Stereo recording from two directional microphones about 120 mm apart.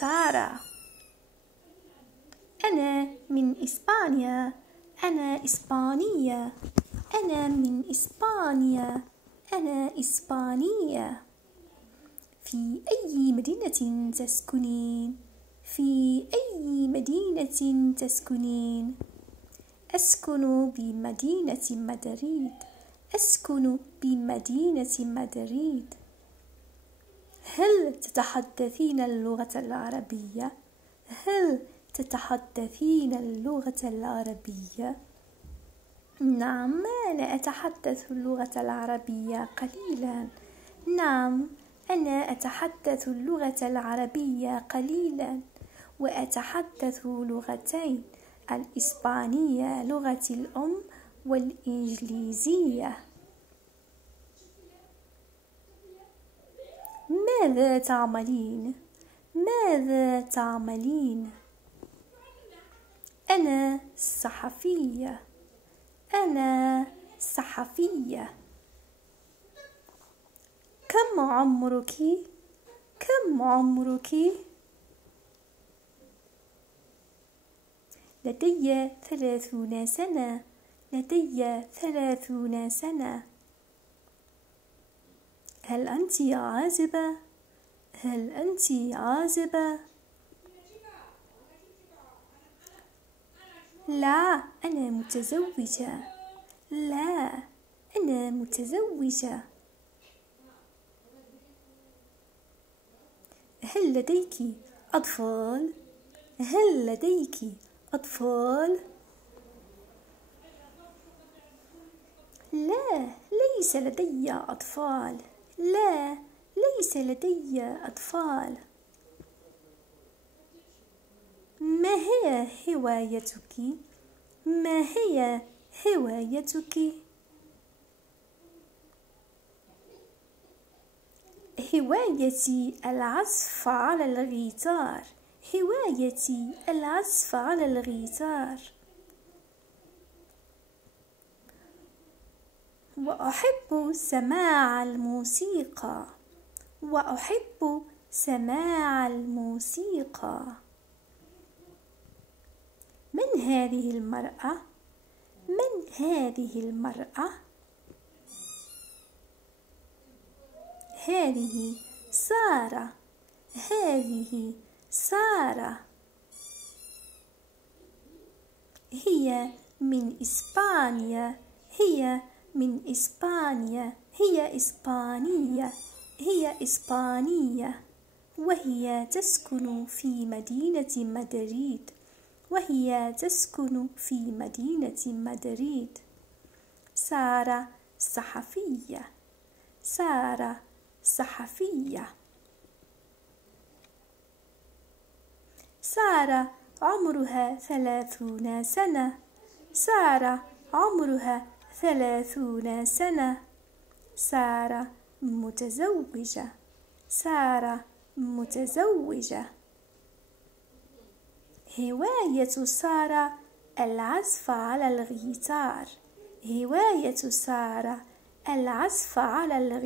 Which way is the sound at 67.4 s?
15° right (ahead or behind).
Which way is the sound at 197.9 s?
25° right (ahead or behind).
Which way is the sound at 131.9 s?
25° right (ahead or behind).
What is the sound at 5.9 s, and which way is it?
Speech, 30° right (ahead or behind).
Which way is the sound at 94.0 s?
20° right (ahead or behind).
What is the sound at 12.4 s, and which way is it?
A woman's voice, 15° right (ahead or behind).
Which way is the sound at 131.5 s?
25° right (ahead or behind).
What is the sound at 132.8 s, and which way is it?
A woman's voice, 25° right (ahead or behind).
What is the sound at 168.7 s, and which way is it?
A woman's voice, 25° right (ahead or behind).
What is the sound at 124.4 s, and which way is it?
Speech, 20° right (ahead or behind).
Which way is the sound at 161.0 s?
25° right (ahead or behind).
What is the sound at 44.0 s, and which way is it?
A woman's voice, 15° right (ahead or behind).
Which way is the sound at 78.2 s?
20° right (ahead or behind).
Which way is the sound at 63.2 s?
15° right (ahead or behind).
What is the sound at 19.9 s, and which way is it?
A woman's voice, 15° right (ahead or behind).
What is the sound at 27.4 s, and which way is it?
A woman's voice, 20° right (ahead or behind).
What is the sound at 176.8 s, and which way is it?
Speech, 20° right (ahead or behind).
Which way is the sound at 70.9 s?
20° right (ahead or behind).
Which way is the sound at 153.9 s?
25° right (ahead or behind).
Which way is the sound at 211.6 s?
25° right (ahead or behind).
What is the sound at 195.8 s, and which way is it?
A woman's voice, 25° right (ahead or behind).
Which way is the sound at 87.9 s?
20° right (ahead or behind).